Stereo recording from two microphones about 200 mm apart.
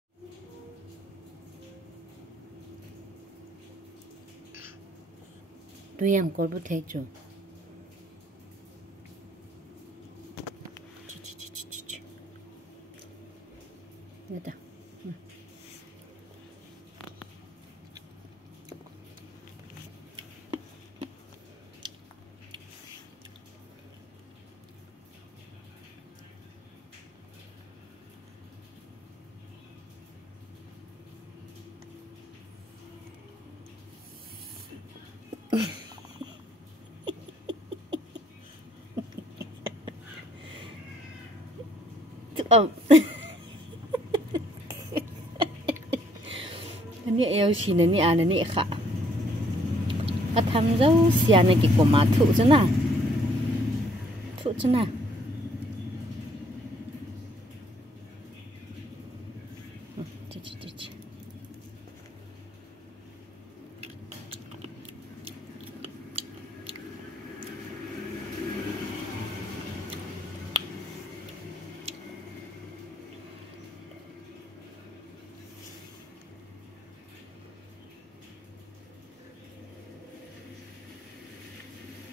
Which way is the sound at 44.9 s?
25° right (ahead or behind).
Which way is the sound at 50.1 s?
30° right (ahead or behind).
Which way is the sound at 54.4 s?
25° right (ahead or behind).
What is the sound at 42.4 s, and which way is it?
A woman's voice, 30° right (ahead or behind).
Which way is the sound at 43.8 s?
20° right (ahead or behind).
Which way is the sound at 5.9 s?
40° right (ahead or behind).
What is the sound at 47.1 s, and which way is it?
Speech, 30° right (ahead or behind).